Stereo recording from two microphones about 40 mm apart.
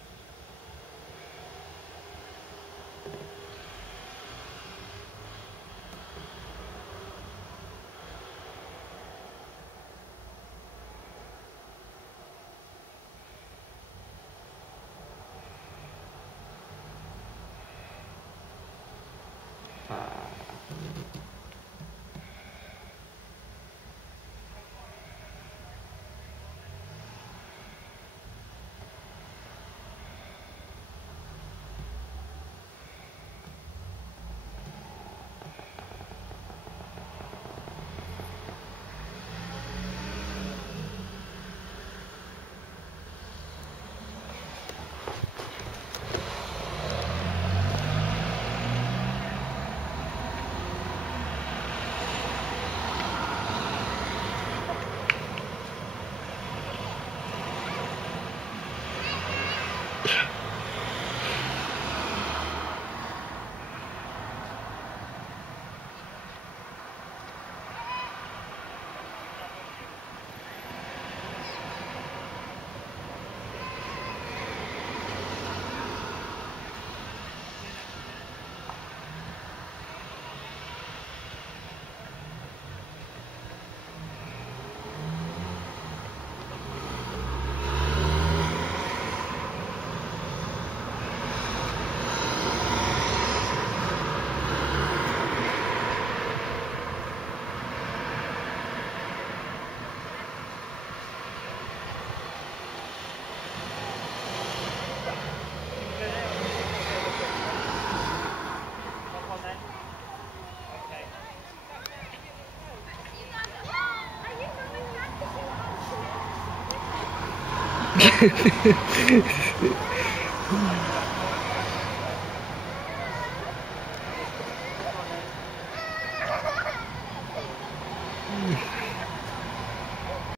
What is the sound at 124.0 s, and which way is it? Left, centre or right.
Vehicle, centre.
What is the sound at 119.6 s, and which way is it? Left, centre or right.
Speech, left.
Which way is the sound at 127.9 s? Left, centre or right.
Left.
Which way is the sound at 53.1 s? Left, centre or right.
Centre.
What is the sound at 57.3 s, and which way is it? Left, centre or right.
Vehicle, centre.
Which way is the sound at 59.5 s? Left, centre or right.
Centre.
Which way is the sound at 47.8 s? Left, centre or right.
Left.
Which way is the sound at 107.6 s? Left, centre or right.
Right.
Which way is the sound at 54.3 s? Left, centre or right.
Centre.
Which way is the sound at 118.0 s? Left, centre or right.
Centre.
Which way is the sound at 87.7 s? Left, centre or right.
Left.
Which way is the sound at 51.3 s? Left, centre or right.
Left.